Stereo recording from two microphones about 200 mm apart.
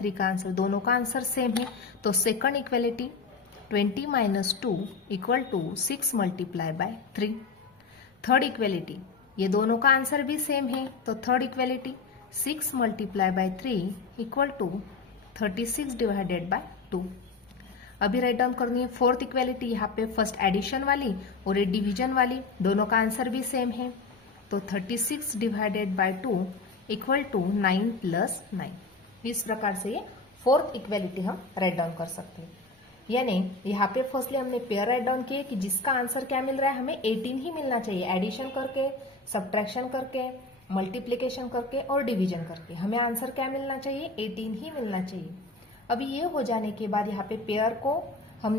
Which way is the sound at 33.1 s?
25° left (ahead or behind).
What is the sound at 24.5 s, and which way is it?
A woman's voice, 50° left (ahead or behind).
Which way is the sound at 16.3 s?
50° left (ahead or behind).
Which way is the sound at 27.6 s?
50° left (ahead or behind).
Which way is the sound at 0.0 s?
50° left (ahead or behind).